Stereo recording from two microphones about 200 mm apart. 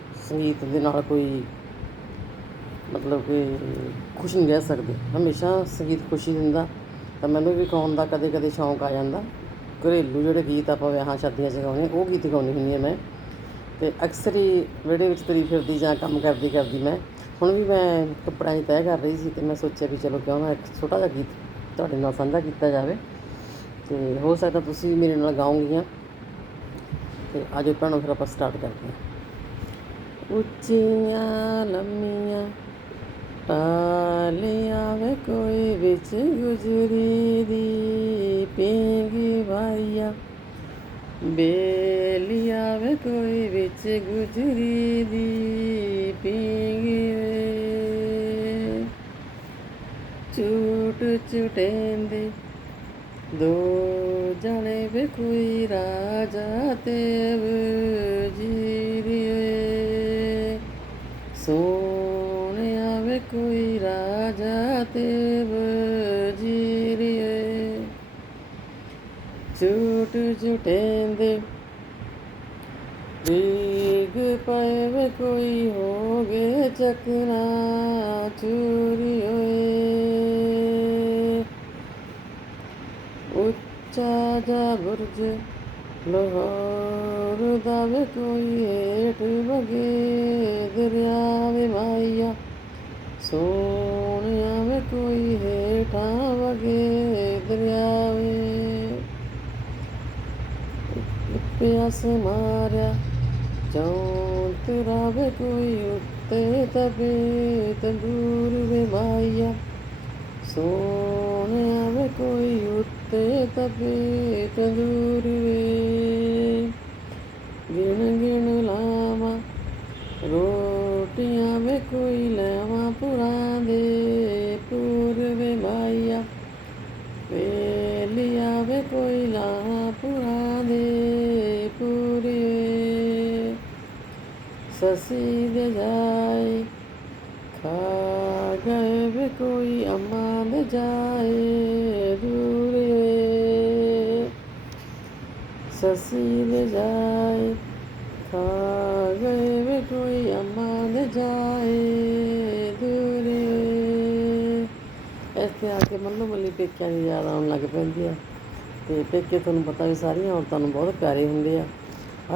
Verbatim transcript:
ਸੰਗੀਤ ਦੇ ਨਾਲ ਕੋਈ ਮਤਲਬ ਕਿ ਖੁਸ਼ ਨਹੀਂ ਰਹਿ ਸਕਦੇ। ਹਮੇਸ਼ਾ ਸੰਗੀਤ ਖੁਸ਼ੀ ਦਿੰਦਾ, ਤਾਂ ਮੈਨੂੰ ਵੀ ਗਾਉਣ ਦਾ ਕਦੇ ਕਦੇ ਸ਼ੌਂਕ ਆ ਜਾਂਦਾ। ਘਰੇਲੂ ਜਿਹੜੇ ਗੀਤ ਆਪਾਂ ਵਿਆਹਾਂ ਸ਼ਾਦੀਆਂ 'ਚ ਗਾਉਂਦੇ ਉਹ ਗੀਤ ਗਾਉਂਦੀ ਹੁੰਦੀ ਹਾਂ ਮੈਂ, ਅਤੇ ਅਕਸਰ ਹੀ ਵਿਹੜੇ ਵਿੱਚ ਤੁਰੀ ਫਿਰਦੀ ਜਾਂ ਕੰਮ ਕਰਦੀ ਕਰਦੀ ਮੈਂ ਹੁਣ ਵੀ ਮੈਂ ਕੱਪੜਿਆਂ 'ਚ ਤੈਅ ਕਰ ਰਹੀ ਸੀ, ਅਤੇ ਮੈਂ ਸੋਚਿਆ ਵੀ ਚਲੋ ਕਿਉਂ ਨਾ ਇੱਕ ਛੋਟਾ ਜਿਹਾ ਗੀਤ ਤੁਹਾਡੇ ਨਾਲ ਸਾਂਝਾ ਕੀਤਾ ਜਾਵੇ, ਅਤੇ ਹੋ ਸਕਦਾ ਤੁਸੀਂ ਮੇਰੇ ਨਾਲ ਗਾਉਂਗੀਆਂ। ਅਤੇ ਅੱਜ ਭੈਣੋ ਫਿਰ ਆਪਾਂ ਸਟਾਰਟ ਕਰਦੇ ਹਾਂ। ਉੱਚੀਆਂ ਲੰਮੀਆਂ ਟਾਲੀਆਂ ਵੇ ਕੋਈ ਵਿੱਚ ਗੁਜਰੀ ਦੀ ਪੀਂਘ ਵਾਰੀਆ, ਬੇਲੀਆਂ ਵੇ ਕੋਈ ਵਿੱਚ ਗੁਜਰੀ ਦੀ ਪੀਂਘ ਵੇ, ਝੂਟ ਝੁਟੇਂਦੇ ਦੋ ਜਾਣੇ ਵੇ ਕੋਈ ਰਾਜਾ ਤੇ ਵਜ਼ੀਰ ਵੇ, ਸੋਹਣਿਆ ਵੇ ਕੋਈ ਰਾਜਾ ਤੇ ਵਜ਼ੀਰ ਵੇ, ਝੂਟ ਝੁਟੇਂਦੇ ਰੀਗ ਪਏ ਵੇ ਕੋਈ ਹੋ ਗਏ ਚੱਕਣਾ ਚੂਰੀ ਹੋਏ, ਉੱਚਾ ਜਾ ਬੁਰਜ ਲਾਹੌਰ ਦਾ ਵੇ ਕੋਈ ਹੇਠ ਵਗੇ ਦਰਿਆ ਵੇ ਮਾਈਆ, ਸੋਹਣਿਆ ਵੇ ਕੋਈ ਹੇਠਾਂ ਵਗੇ ਦਰਿਆ ਵੇ, ਪਿਆਸ ਮਾਰਿਆ ਚੌਂਤਰਾ ਵੇ ਕੋਈ ਉੱਤੇ ਤਵੇ ਤੰਦੂਰ ਵੇ ਮਾਈਆ, ਸੋਹਣਿਆ ਵੇ ਕੋਈ ਉੱਤੇ ਤਵੇ ਤੰਦੂਰ ਵੇ, ਗਿਣ ਗਿਣ ਲਾਵਾਂ ਰੋਟੀਆਂ ਵੇ ਕੋਈ ਲੈਵਾਂ ਪੁਰਾਂ ਦੇ ਪੂਰ ਵੇ ਮਾਈਆ, ਵੇਲੀਆਂ ਵੇ ਕੋਈ ਲਾਵਾਂ ਪੁਰਾਂ ਦੇ ਪੂਰੇ, ਸੱਸੀ ਦੇ ਜਾਏ ਖਾ ਗਏ ਵੇ ਕੋਈ ਅੰਮਾਂ ਦੇ ਜਾਏ ਦੂਰੇ, ਸੱਸੀ ਦੇ ਜਾਏ ਖਾ ਗਏ ਵੇ ਕੋਈ ਅੰਮਾਂ ਦੇ ਜਾਏ ਦੂਰੇ। ਇੱਥੇ ਆ ਕੇ ਮੱਲੋ ਮੱਲੀ ਪੇਕਿਆਂ ਦੀ ਯਾਦ ਆਉਣ ਲੱਗ ਪੈਂਦੀ ਆ, ਅਤੇ ਪੇਕੇ ਤੁਹਾਨੂੰ ਪਤਾ ਵੀ ਸਾਰੀਆਂ ਔਰਤਾਂ ਨੂੰ ਬਹੁਤ ਪਿਆਰੇ ਹੁੰਦੇ ਆ।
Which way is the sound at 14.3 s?
15° right (ahead or behind).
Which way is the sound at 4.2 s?
15° left (ahead or behind).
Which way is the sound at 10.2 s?
15° left (ahead or behind).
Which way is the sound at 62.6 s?
10° left (ahead or behind).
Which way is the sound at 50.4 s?
10° left (ahead or behind).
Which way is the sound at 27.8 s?
15° left (ahead or behind).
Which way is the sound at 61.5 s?
10° left (ahead or behind).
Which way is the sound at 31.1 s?
10° left (ahead or behind).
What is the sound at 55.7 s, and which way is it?
Speech, 10° left (ahead or behind).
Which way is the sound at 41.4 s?
10° left (ahead or behind).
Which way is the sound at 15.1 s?
15° left (ahead or behind).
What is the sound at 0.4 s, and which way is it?
Speech, 20° left (ahead or behind).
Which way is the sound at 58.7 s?
10° left (ahead or behind).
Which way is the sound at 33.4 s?
15° left (ahead or behind).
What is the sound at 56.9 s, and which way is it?
Mantra, 10° left (ahead or behind).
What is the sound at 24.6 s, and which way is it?
Mantra, 15° left (ahead or behind).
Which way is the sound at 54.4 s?
10° left (ahead or behind).